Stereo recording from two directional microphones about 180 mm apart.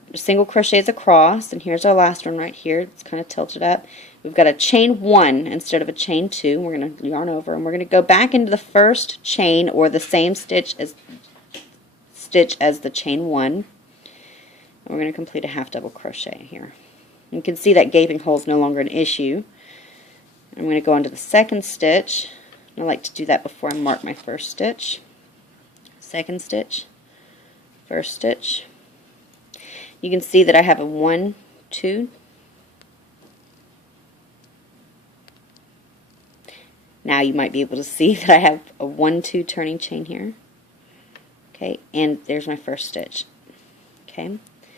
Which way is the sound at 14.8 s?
40° left (ahead or behind).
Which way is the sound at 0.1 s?
40° left (ahead or behind).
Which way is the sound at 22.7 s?
40° left (ahead or behind).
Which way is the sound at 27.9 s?
40° left (ahead or behind).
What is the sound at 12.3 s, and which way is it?
Speech, 40° left (ahead or behind).